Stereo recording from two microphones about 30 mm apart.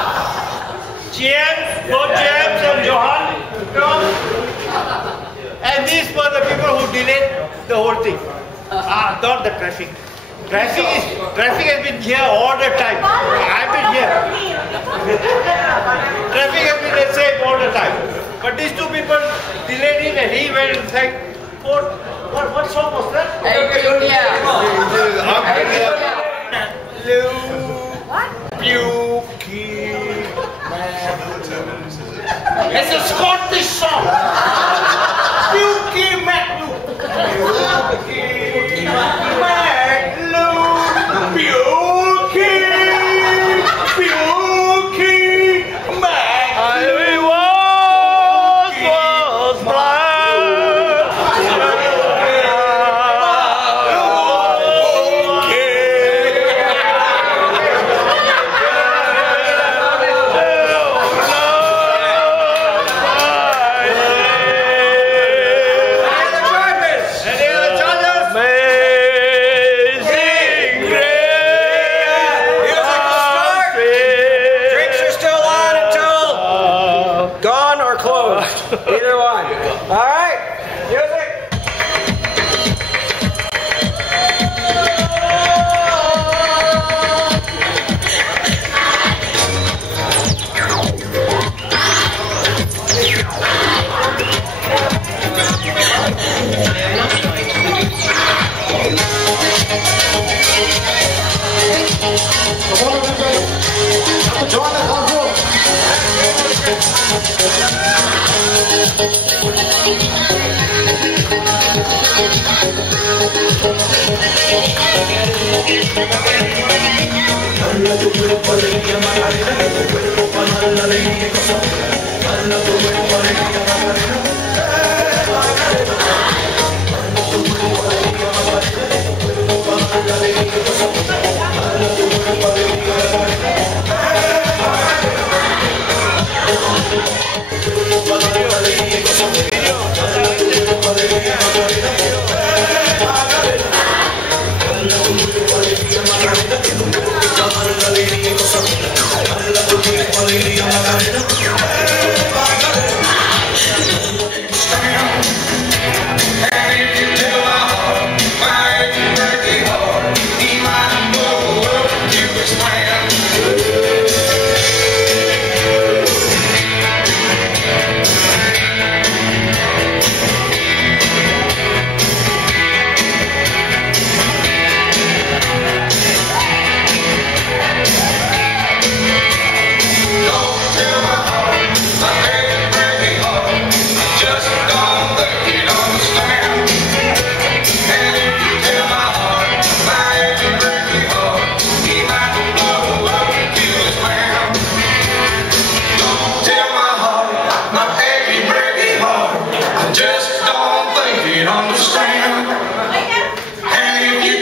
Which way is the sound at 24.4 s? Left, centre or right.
Right.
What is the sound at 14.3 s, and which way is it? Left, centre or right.
Chatter, right.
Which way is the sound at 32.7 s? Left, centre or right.
Centre.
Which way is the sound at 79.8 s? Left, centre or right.
Right.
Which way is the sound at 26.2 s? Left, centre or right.
Centre.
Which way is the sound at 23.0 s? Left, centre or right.
Centre.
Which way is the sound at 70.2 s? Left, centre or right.
Centre.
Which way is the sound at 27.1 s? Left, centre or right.
Centre.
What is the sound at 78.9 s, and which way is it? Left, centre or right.
A man's voice, right.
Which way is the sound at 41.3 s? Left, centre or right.
Centre.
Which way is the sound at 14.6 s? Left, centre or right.
Right.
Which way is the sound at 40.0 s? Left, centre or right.
Right.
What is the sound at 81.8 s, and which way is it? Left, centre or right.
Music, right.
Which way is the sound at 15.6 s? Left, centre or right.
Right.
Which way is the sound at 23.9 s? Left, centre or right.
Right.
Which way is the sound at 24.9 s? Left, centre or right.
Right.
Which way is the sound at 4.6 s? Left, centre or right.
Right.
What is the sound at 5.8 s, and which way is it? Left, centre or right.
A man's voice, centre.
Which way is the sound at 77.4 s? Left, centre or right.
Right.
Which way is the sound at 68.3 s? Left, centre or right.
Centre.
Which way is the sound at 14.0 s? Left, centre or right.
Right.